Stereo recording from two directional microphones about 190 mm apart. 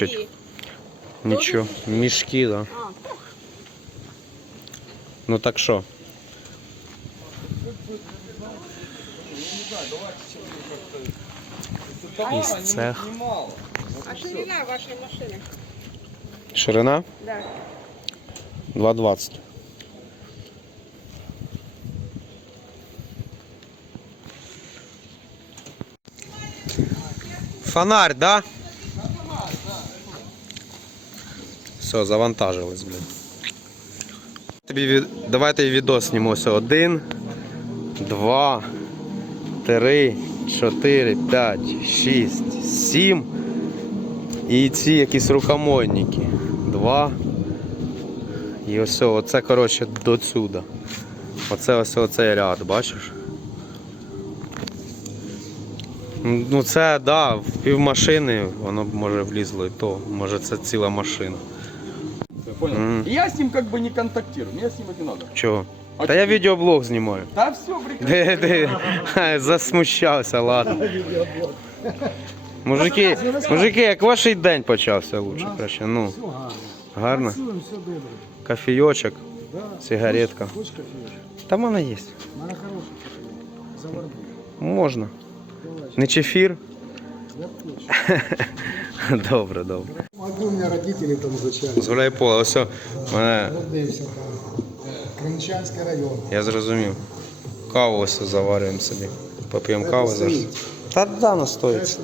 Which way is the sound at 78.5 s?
5° left (ahead or behind).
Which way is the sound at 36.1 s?
5° left (ahead or behind).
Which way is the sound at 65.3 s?
5° left (ahead or behind).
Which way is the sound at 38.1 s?
10° left (ahead or behind).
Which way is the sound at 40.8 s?
5° left (ahead or behind).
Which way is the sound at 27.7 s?
Centre (ahead or behind).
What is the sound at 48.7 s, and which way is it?
Speech, 5° left (ahead or behind).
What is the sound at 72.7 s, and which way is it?
A man's voice, 5° left (ahead or behind).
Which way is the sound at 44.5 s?
5° left (ahead or behind).